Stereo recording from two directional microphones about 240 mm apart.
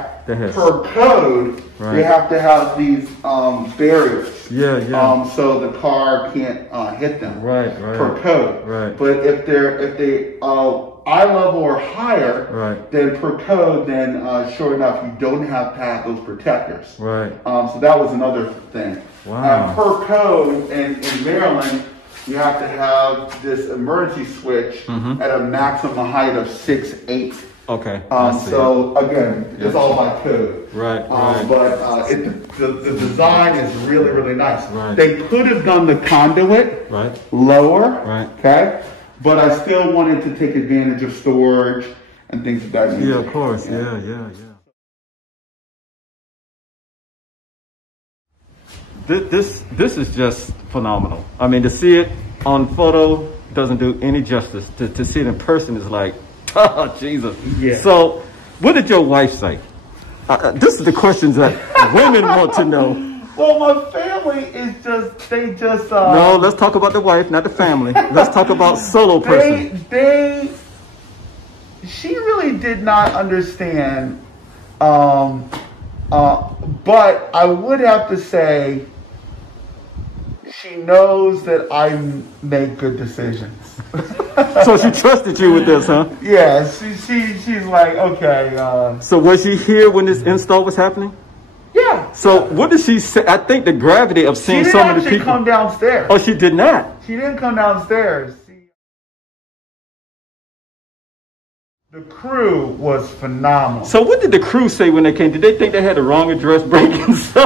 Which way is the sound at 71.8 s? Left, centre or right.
Centre.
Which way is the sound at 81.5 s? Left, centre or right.
Centre.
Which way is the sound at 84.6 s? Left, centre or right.
Centre.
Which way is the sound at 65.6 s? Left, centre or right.
Centre.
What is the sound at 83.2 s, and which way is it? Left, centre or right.
Speech, centre.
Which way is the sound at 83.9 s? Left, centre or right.
Centre.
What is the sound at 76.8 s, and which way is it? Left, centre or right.
Speech, centre.